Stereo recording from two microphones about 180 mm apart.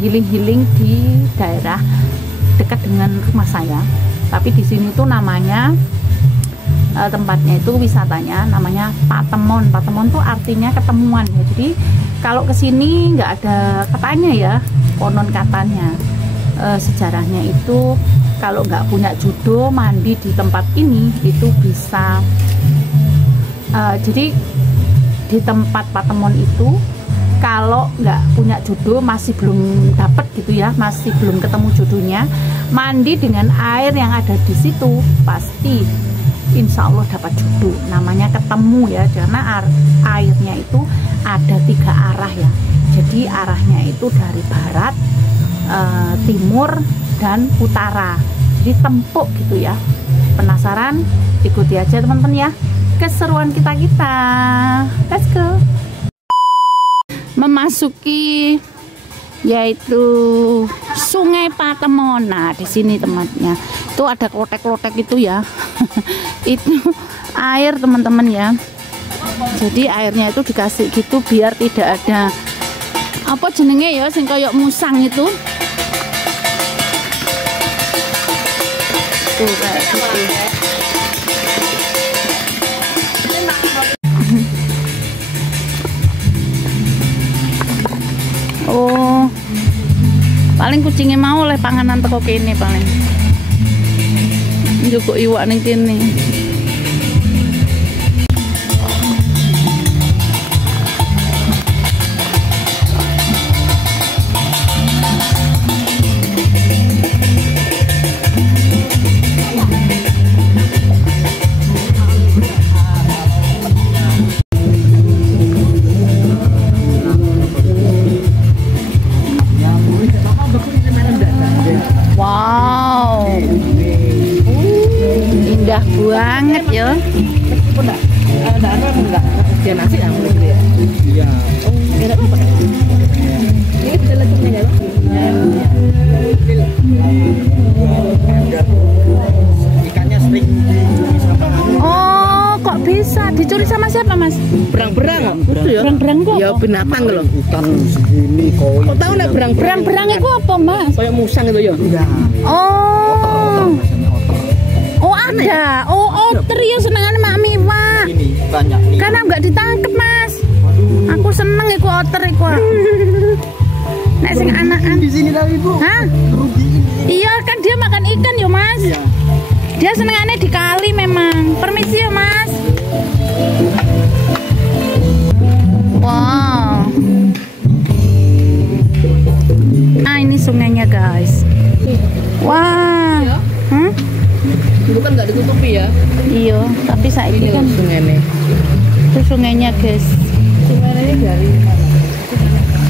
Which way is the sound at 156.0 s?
35° right (ahead or behind).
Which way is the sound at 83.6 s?
40° left (ahead or behind).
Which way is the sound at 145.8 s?
35° right (ahead or behind).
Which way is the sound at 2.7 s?
10° right (ahead or behind).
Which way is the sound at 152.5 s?
15° right (ahead or behind).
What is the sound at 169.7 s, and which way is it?
Speech, 5° right (ahead or behind).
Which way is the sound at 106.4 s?
35° left (ahead or behind).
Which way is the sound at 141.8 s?
15° right (ahead or behind).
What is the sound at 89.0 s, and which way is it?
Music, 10° right (ahead or behind).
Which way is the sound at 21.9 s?
15° right (ahead or behind).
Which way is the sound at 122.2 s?
5° right (ahead or behind).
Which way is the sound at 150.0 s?
30° right (ahead or behind).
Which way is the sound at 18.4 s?
15° right (ahead or behind).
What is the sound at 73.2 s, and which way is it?
Speech, 25° right (ahead or behind).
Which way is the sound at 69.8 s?
25° right (ahead or behind).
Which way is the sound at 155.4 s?
15° right (ahead or behind).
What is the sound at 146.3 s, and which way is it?
Speech, 80° right.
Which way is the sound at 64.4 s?
30° right (ahead or behind).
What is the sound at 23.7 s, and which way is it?
Speech, 15° right (ahead or behind).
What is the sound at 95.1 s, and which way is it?
Speech, 5° left (ahead or behind).